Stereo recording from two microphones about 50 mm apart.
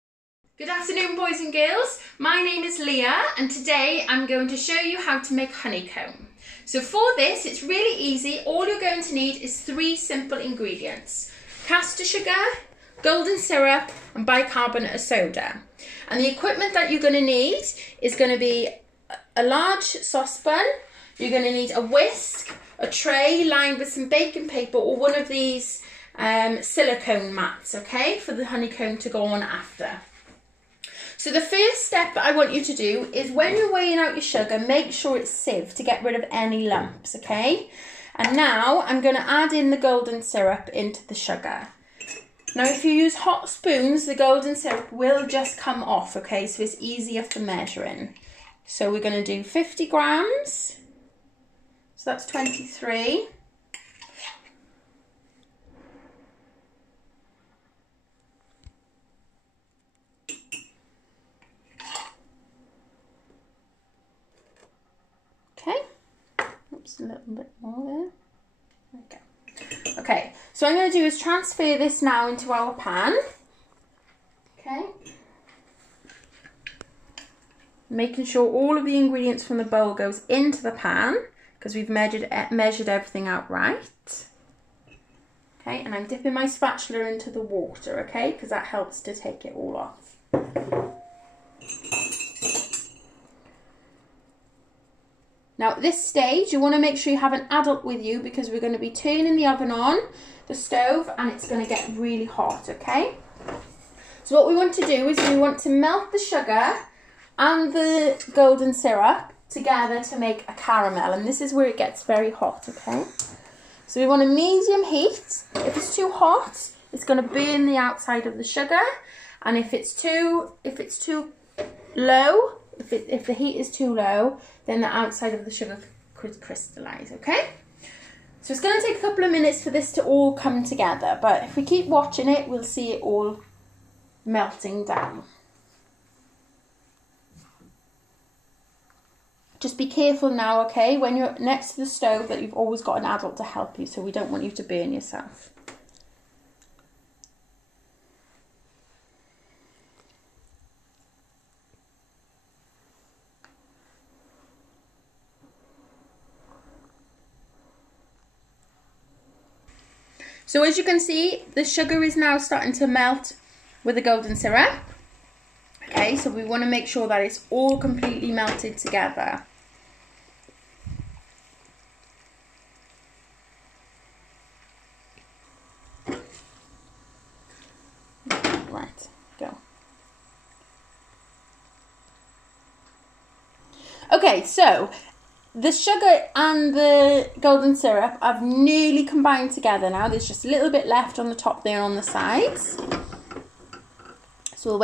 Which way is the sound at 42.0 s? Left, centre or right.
Centre.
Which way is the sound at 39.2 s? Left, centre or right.
Left.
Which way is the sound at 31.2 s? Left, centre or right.
Left.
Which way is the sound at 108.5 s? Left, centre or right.
Right.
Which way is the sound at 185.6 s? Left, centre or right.
Centre.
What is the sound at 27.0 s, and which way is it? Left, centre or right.
A woman's voice, left.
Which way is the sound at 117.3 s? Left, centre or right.
Right.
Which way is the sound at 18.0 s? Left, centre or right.
Left.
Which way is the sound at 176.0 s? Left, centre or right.
Centre.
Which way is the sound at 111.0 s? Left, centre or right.
Centre.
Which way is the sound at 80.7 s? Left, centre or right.
Centre.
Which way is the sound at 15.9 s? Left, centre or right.
Left.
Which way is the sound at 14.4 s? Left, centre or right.
Left.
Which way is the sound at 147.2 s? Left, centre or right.
Centre.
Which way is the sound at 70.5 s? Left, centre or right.
Left.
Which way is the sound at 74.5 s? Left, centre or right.
Centre.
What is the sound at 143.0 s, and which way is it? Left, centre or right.
Speech, right.